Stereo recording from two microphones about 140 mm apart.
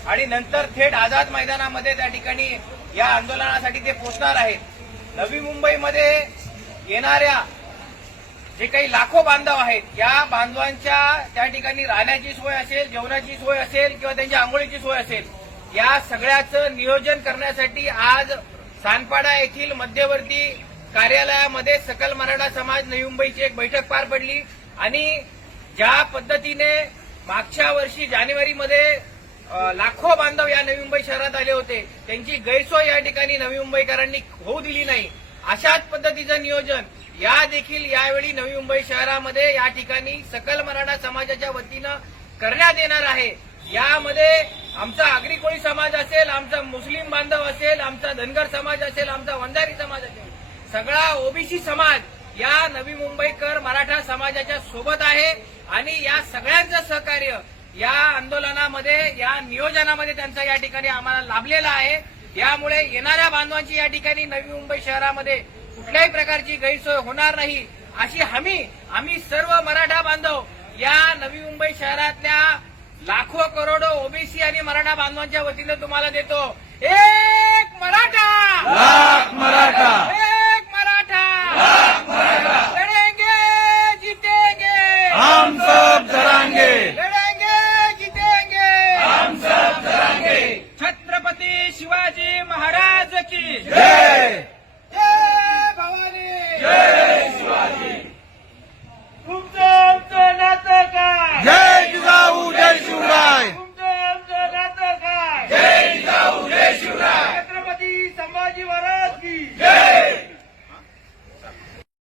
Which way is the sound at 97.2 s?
40° right (ahead or behind).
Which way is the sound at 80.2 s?
10° left (ahead or behind).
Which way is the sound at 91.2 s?
5° right (ahead or behind).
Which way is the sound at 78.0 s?
15° left (ahead or behind).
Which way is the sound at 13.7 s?
5° left (ahead or behind).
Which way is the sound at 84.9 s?
10° left (ahead or behind).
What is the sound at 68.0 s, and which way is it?
A man's voice, 10° left (ahead or behind).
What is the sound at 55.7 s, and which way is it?
A man's voice, centre (ahead or behind).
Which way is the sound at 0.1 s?
5° right (ahead or behind).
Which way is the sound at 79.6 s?
15° right (ahead or behind).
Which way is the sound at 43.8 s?
10° right (ahead or behind).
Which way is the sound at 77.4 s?
15° right (ahead or behind).